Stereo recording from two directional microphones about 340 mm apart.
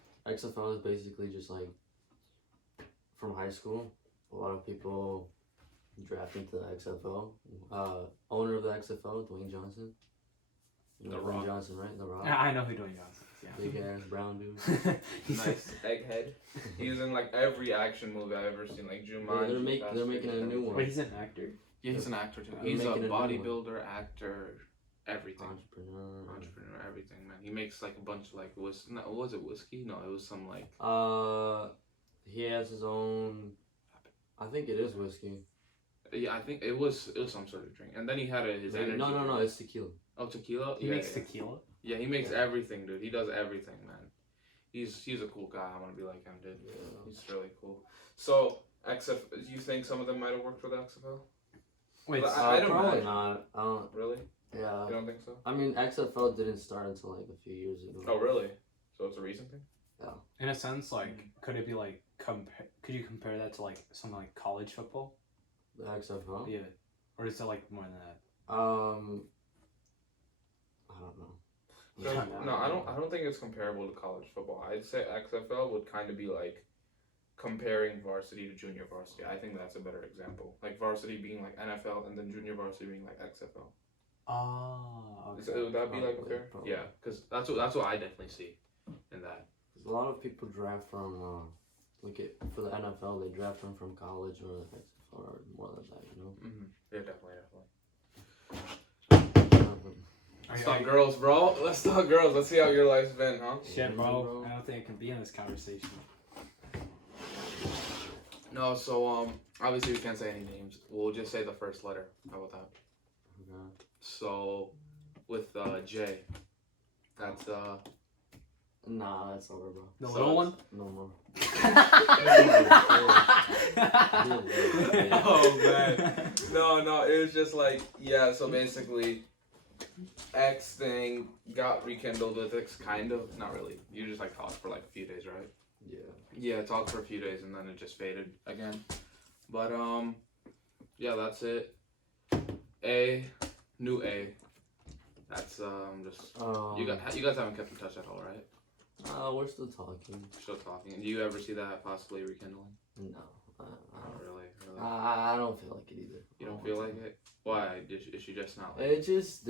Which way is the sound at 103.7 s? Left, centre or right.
Centre.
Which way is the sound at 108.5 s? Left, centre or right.
Centre.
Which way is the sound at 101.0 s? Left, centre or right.
Centre.